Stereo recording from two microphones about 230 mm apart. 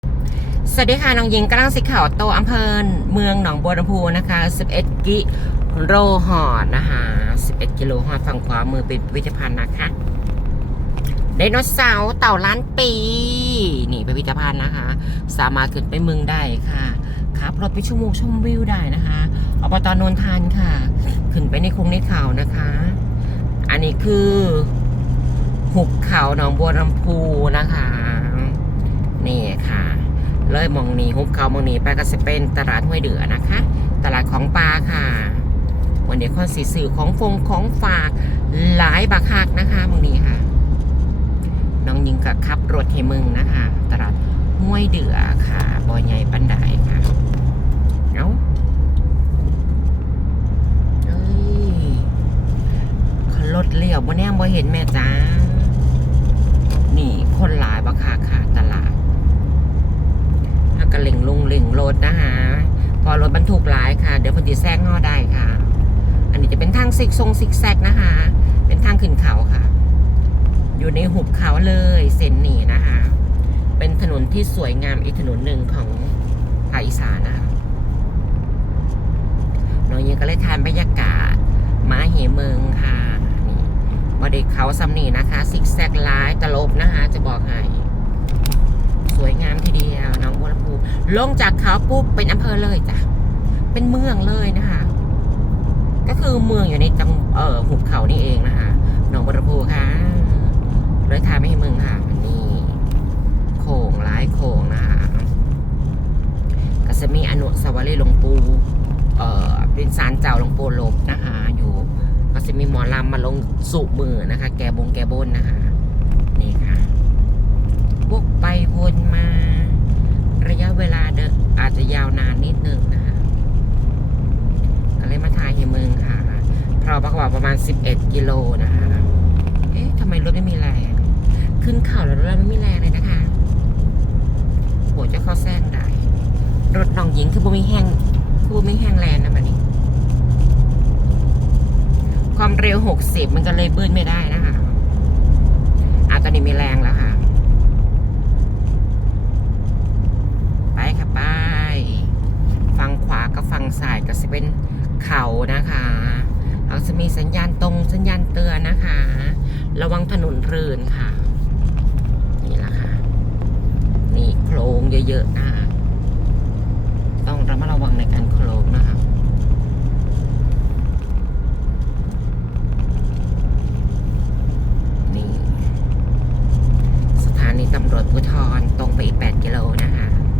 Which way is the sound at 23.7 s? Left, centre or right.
Centre.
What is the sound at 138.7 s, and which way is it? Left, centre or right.
Speech, centre.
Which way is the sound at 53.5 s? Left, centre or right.
Centre.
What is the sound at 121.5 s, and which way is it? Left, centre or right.
Speech, centre.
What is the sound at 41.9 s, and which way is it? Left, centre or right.
Speech, centre.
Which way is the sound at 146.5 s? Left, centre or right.
Centre.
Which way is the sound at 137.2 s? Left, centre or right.
Centre.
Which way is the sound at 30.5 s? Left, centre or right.
Centre.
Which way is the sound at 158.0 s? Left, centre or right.
Centre.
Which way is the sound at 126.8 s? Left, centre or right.
Centre.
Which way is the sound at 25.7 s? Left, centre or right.
Centre.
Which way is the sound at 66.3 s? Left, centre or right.
Centre.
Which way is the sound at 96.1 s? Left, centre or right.
Centre.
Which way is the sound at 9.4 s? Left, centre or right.
Centre.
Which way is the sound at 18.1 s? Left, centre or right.
Centre.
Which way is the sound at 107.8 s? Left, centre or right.
Centre.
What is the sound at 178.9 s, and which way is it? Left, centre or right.
Speech, right.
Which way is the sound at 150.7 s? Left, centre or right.
Centre.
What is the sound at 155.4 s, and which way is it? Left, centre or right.
Speech, centre.